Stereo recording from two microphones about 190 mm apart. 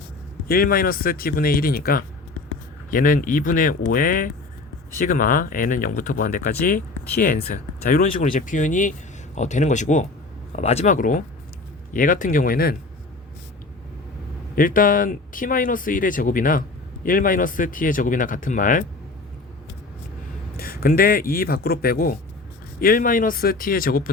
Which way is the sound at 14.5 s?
45° left (ahead or behind).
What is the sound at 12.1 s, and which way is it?
Speech, 45° left (ahead or behind).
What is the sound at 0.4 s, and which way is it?
A man's voice, 50° left (ahead or behind).